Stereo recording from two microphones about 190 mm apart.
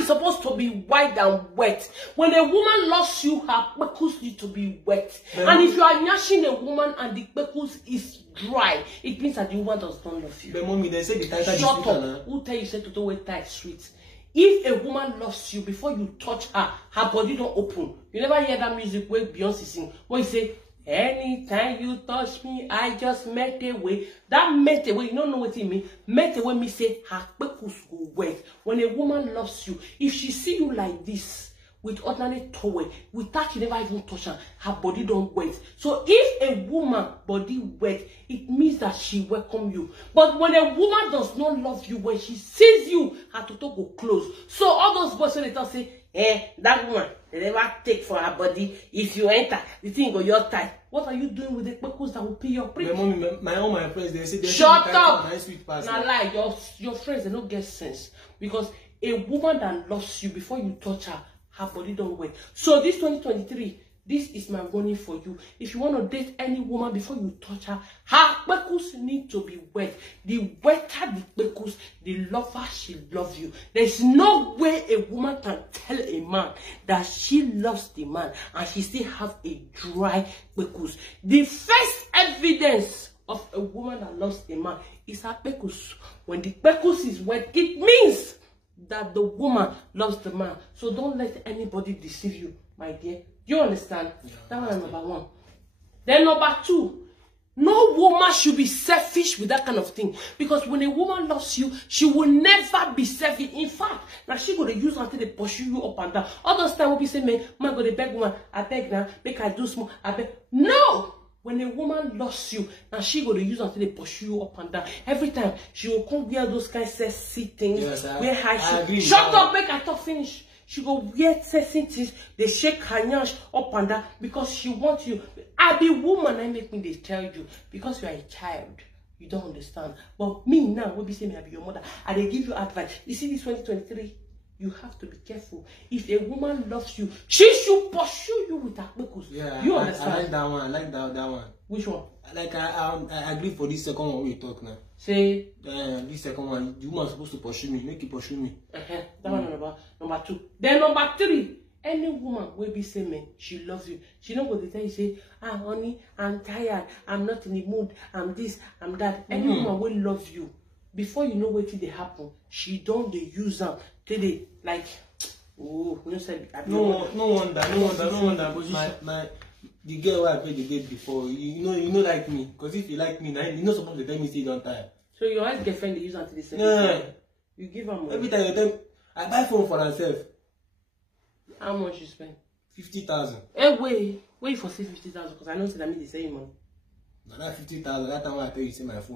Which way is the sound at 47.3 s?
10° right (ahead or behind).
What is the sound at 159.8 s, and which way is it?
Speech, centre (ahead or behind).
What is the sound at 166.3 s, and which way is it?
A woman's voice, 15° right (ahead or behind).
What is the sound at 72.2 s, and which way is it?
Speech, centre (ahead or behind).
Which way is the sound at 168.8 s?
25° left (ahead or behind).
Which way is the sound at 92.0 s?
Centre (ahead or behind).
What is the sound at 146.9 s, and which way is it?
A man's voice, 20° left (ahead or behind).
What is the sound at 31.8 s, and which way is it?
Speech, 10° right (ahead or behind).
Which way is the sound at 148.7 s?
Centre (ahead or behind).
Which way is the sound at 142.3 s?
20° left (ahead or behind).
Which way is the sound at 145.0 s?
Centre (ahead or behind).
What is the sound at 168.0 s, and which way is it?
Speech, 15° left (ahead or behind).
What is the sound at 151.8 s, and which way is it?
A woman's voice, centre (ahead or behind).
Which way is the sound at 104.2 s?
10° right (ahead or behind).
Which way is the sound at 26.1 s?
5° right (ahead or behind).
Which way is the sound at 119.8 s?
Centre (ahead or behind).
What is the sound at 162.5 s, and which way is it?
A woman's voice, 5° right (ahead or behind).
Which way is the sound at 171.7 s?
20° left (ahead or behind).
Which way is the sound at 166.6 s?
10° left (ahead or behind).